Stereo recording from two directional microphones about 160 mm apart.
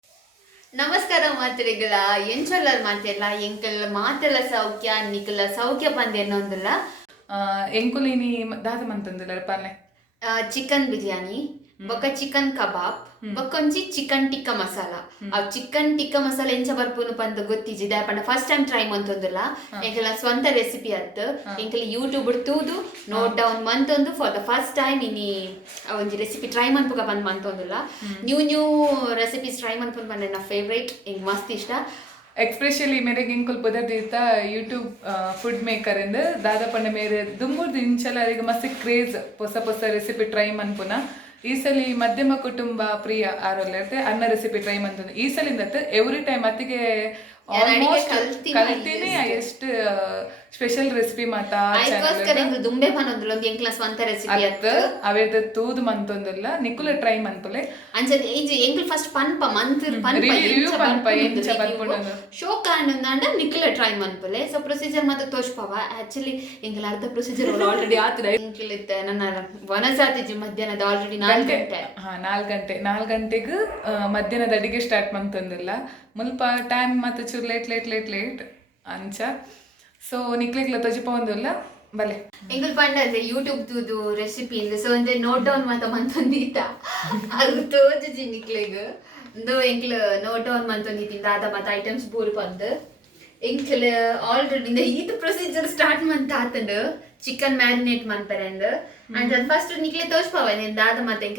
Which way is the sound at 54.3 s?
5° left (ahead or behind).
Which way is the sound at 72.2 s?
5° left (ahead or behind).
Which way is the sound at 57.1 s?
5° left (ahead or behind).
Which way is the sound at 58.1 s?
25° left (ahead or behind).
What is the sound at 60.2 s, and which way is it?
A woman's voice, centre (ahead or behind).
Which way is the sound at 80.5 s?
5° left (ahead or behind).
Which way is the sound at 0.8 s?
20° left (ahead or behind).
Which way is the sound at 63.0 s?
20° left (ahead or behind).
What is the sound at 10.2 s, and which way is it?
A woman's voice, 25° left (ahead or behind).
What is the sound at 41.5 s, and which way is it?
Speech, 5° left (ahead or behind).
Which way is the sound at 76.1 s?
5° left (ahead or behind).